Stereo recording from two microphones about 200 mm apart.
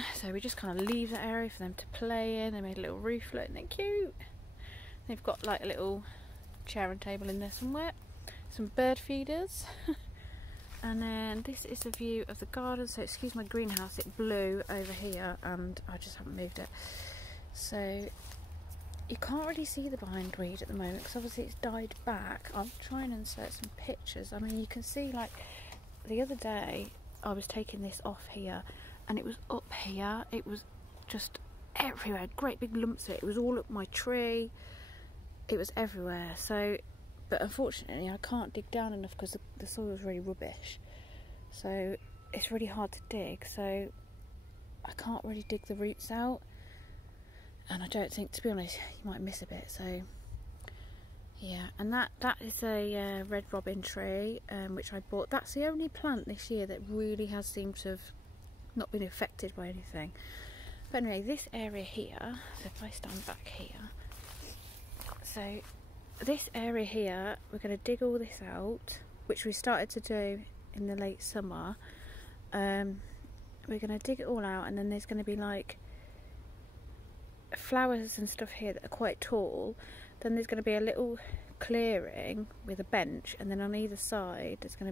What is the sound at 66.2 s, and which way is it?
A woman's voice, 10° left (ahead or behind).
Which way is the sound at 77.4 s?
5° left (ahead or behind).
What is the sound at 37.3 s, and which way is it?
Speech, 20° left (ahead or behind).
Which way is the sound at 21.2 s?
20° left (ahead or behind).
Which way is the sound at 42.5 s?
10° left (ahead or behind).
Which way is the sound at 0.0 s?
5° left (ahead or behind).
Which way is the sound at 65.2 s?
10° left (ahead or behind).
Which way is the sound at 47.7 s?
20° left (ahead or behind).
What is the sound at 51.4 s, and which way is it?
A woman's voice, 20° left (ahead or behind).